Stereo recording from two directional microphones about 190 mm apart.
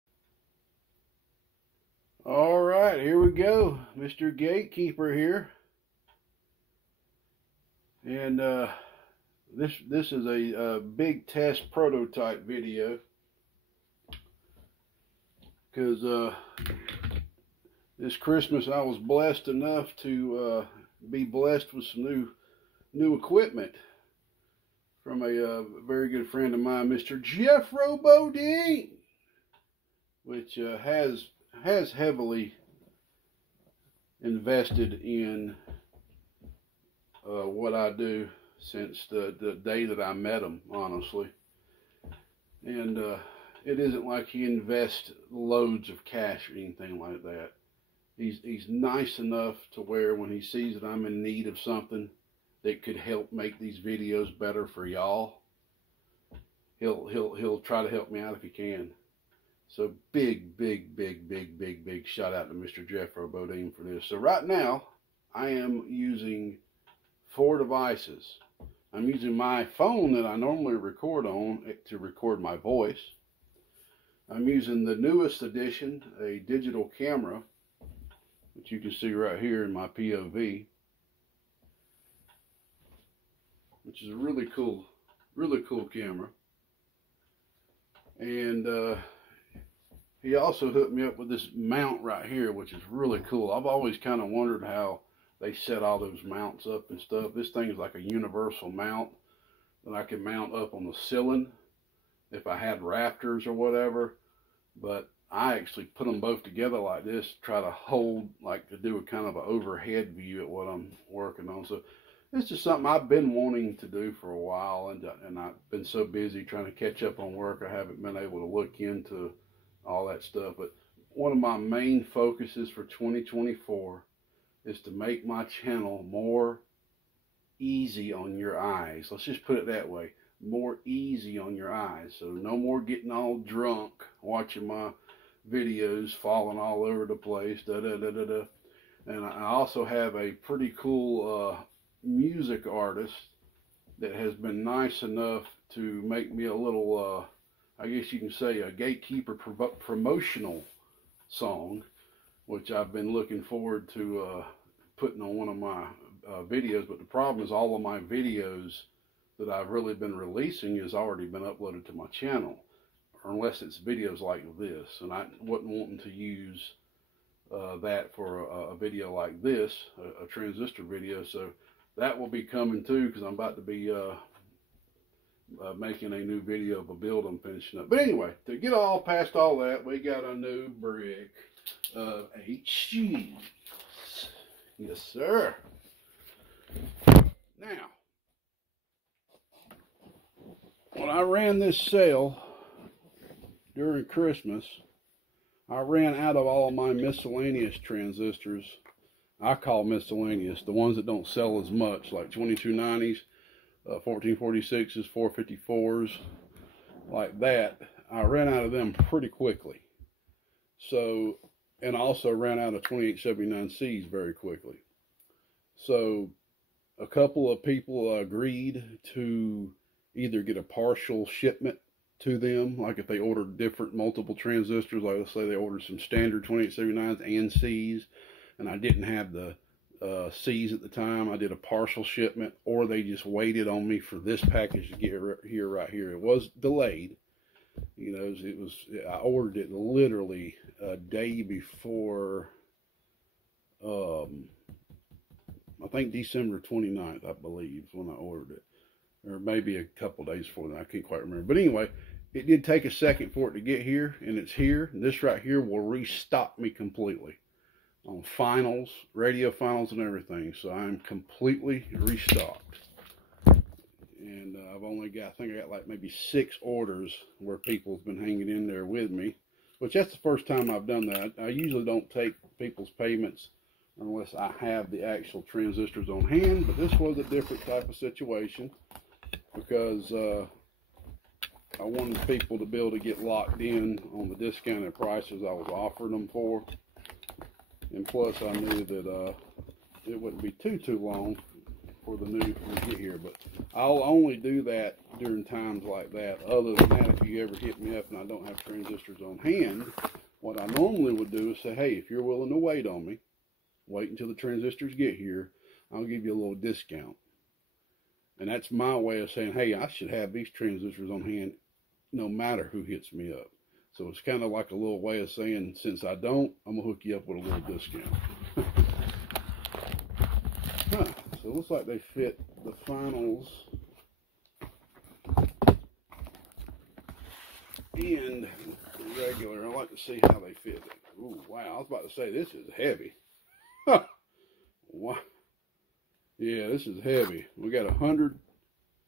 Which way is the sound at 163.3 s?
20° left (ahead or behind).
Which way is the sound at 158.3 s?
20° left (ahead or behind).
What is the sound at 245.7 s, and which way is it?
Speech, 40° left (ahead or behind).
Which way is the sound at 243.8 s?
40° left (ahead or behind).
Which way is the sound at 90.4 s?
20° left (ahead or behind).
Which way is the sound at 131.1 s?
15° left (ahead or behind).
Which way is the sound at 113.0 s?
15° left (ahead or behind).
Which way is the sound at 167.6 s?
15° left (ahead or behind).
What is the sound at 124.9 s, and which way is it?
Speech, 15° left (ahead or behind).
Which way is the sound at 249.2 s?
40° left (ahead or behind).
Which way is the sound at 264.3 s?
50° left (ahead or behind).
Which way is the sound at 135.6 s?
15° left (ahead or behind).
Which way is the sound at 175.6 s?
20° left (ahead or behind).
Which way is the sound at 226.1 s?
40° left (ahead or behind).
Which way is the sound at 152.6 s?
20° left (ahead or behind).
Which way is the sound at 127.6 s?
15° left (ahead or behind).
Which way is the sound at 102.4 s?
15° left (ahead or behind).